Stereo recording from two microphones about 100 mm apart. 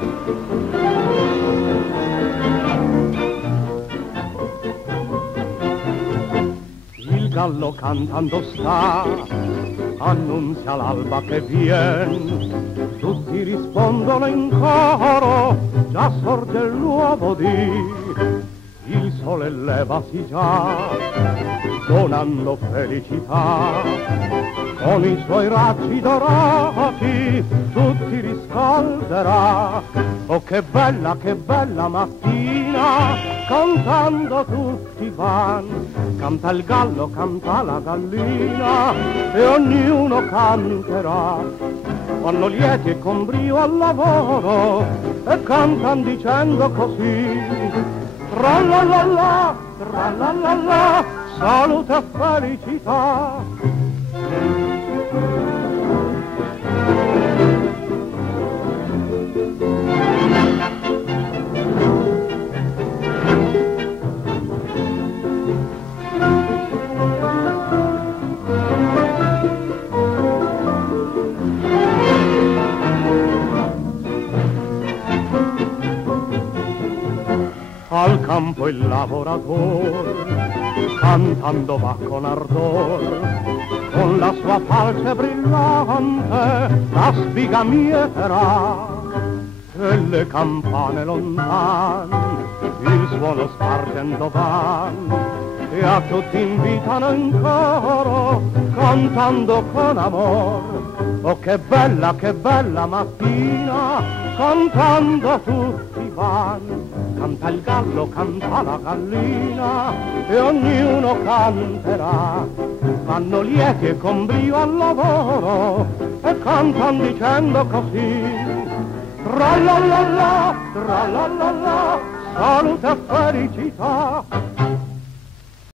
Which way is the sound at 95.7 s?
10° left (ahead or behind).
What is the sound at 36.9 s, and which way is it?
Music, 25° left (ahead or behind).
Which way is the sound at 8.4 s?
15° left (ahead or behind).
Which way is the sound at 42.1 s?
10° left (ahead or behind).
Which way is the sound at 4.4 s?
25° left (ahead or behind).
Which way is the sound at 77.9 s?
10° left (ahead or behind).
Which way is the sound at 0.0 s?
15° left (ahead or behind).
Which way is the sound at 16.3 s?
30° left (ahead or behind).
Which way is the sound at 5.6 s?
10° left (ahead or behind).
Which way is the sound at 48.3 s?
10° left (ahead or behind).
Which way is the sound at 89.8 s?
10° left (ahead or behind).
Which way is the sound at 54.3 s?
10° left (ahead or behind).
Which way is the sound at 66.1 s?
10° left (ahead or behind).